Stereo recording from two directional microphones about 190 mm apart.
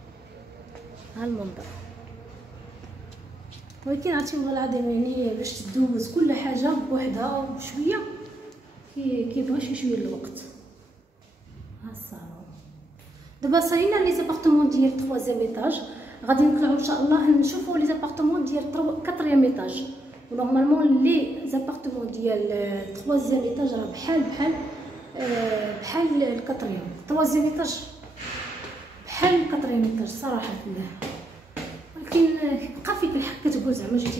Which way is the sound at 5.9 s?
15° right (ahead or behind).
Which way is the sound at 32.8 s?
15° right (ahead or behind).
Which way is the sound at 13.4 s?
20° right (ahead or behind).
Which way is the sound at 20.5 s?
10° right (ahead or behind).